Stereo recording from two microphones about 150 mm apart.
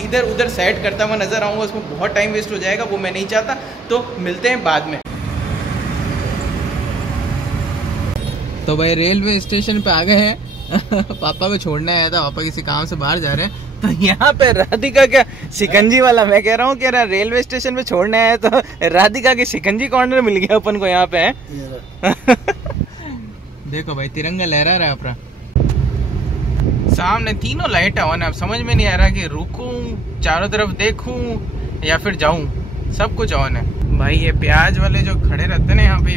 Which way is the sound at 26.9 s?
Centre (ahead or behind).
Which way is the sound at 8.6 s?
40° left (ahead or behind).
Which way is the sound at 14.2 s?
20° right (ahead or behind).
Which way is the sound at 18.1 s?
20° right (ahead or behind).